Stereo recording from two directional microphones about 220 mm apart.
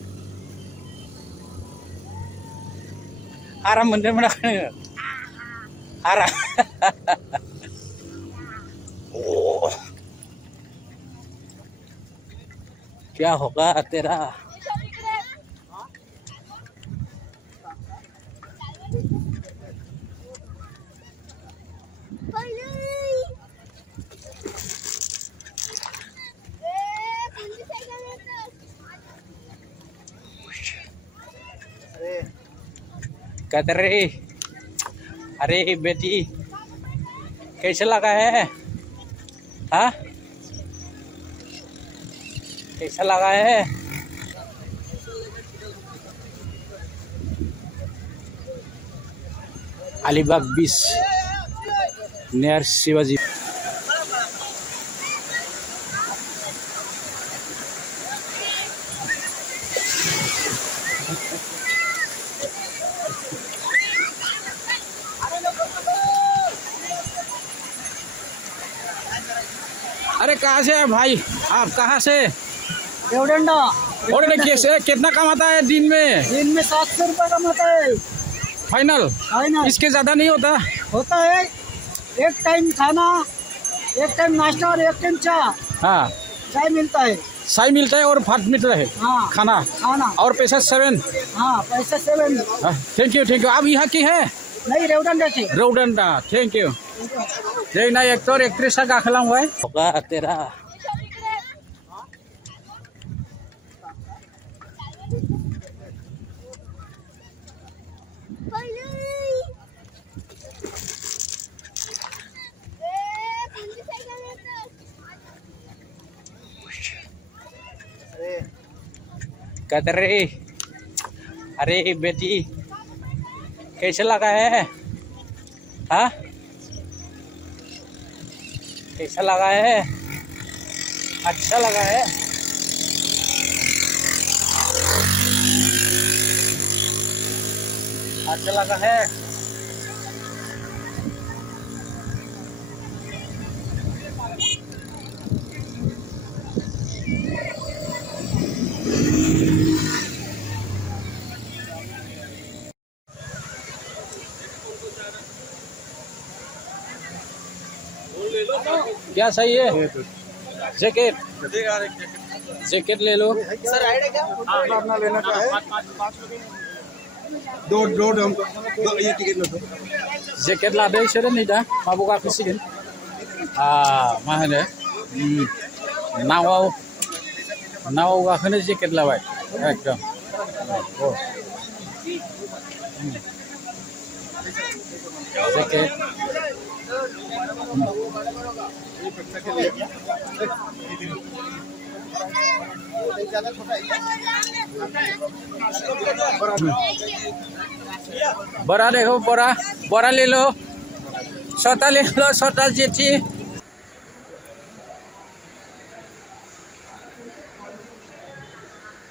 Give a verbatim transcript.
Haram bener bener haram. Oh, क्या होगा तेरा? कहते रे, अरे बेटी कैसे लगा है? हाँ कैसा लगा है? Alibag beach near Shivaji. अरे कहाँ से है भाई आप? कहाँ से? देवडंडा। और कैसे कितना कमाता है दिन में? दिन में सात सौ रुपये कमाता है। फाइनल? फाइनल। इसके ज़्यादा नहीं होता? होता है। एक टाइम खाना, एक टाइम नाश्ता और एक टाइम चाय। हाँ चाय मिलता है। चाय मिलता है और भात मिलता है। हाँ खाना खाना और पैसा सेवन। हाँ पैसा सेवन। Thank you thank you. आप यहाँ की है? नहीं रेवडंडा से। रेवडंडा थैंक यू। ना एक्टर एक्ट्रेस का खिला हुआ है होगा तेरा। कहते रे, अरे बेटी कैसे लगा है? हाँ कैसा लगा है? अच्छा लगा है। अच्छा लगा है। क्या सही है? जैकेट जैकेट ले लो सर। राइड है क्या? अपना लेना चाहे दो दो हमको दो ये टिकट लो। जैकेट ला दे सर नहीं दा माबू का किसी दिन ah मा होनो नावाव नावाव गाखोनो जैकेट लाबाय एकदम। जैकेट बड़ा देखो बड़ा बड़ा ले लो। छोटा ले लो छोटा जेठी।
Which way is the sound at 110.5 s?
50° left (ahead or behind).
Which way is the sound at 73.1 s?
5° right (ahead or behind).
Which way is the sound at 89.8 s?
5° right (ahead or behind).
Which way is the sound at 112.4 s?
35° left (ahead or behind).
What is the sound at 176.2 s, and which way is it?
Speech, centre (ahead or behind).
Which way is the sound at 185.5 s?
15° right (ahead or behind).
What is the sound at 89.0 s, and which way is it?
Speech, 5° right (ahead or behind).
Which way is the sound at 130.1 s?
50° left (ahead or behind).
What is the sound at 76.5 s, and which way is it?
Speech, 5° right (ahead or behind).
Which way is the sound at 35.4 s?
5° left (ahead or behind).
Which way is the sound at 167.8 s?
30° right (ahead or behind).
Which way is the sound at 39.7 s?
5° left (ahead or behind).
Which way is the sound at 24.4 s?
50° left (ahead or behind).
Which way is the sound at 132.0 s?
55° left (ahead or behind).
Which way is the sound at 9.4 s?
10° left (ahead or behind).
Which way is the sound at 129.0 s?
5° left (ahead or behind).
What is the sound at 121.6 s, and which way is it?
Speech, 5° left (ahead or behind).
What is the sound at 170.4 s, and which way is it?
Speech, 10° left (ahead or behind).